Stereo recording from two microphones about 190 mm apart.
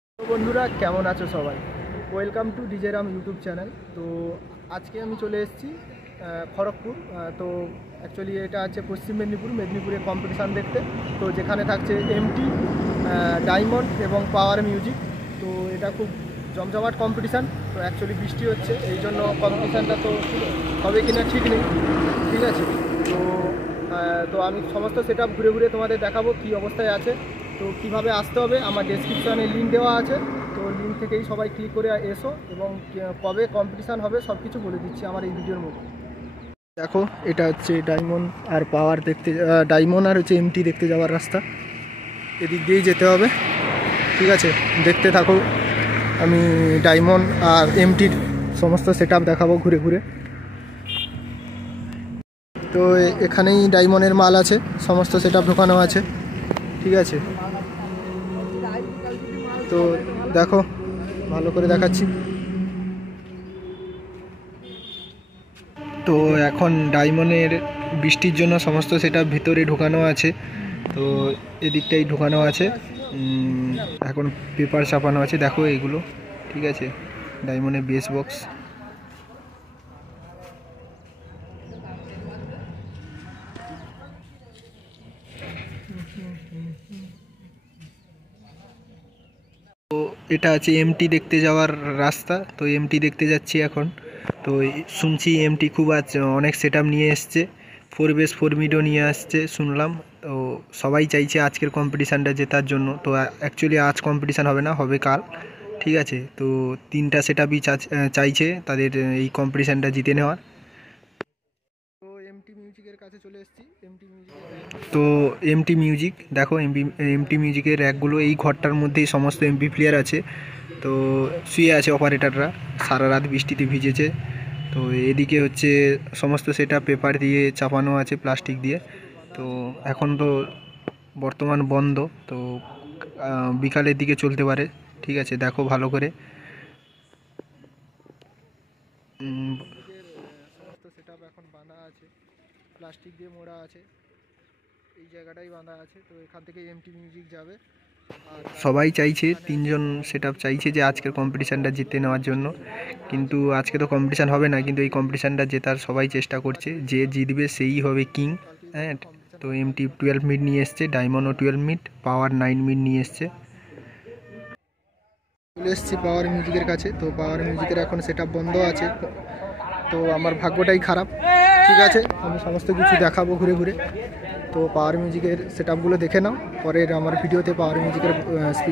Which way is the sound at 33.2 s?
Centre (ahead or behind).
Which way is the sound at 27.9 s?
Centre (ahead or behind).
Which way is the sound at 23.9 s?
5° right (ahead or behind).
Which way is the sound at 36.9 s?
Centre (ahead or behind).